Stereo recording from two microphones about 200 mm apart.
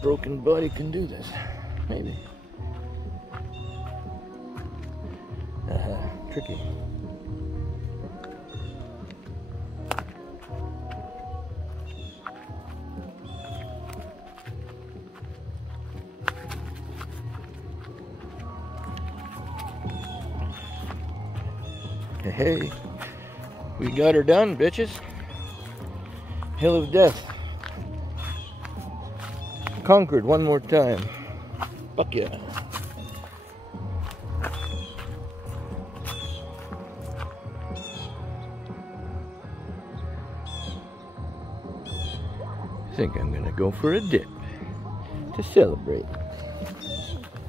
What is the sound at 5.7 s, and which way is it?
Speech, 15° right (ahead or behind).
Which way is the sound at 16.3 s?
5° right (ahead or behind).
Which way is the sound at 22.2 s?
15° right (ahead or behind).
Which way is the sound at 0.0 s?
15° right (ahead or behind).